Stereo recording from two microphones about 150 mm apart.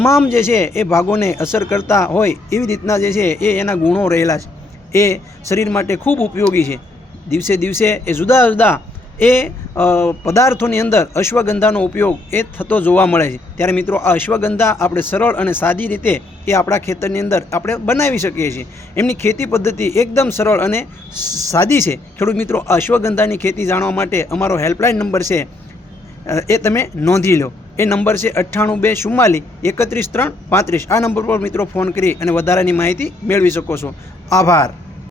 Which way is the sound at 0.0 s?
15° left (ahead or behind).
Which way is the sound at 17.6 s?
15° left (ahead or behind).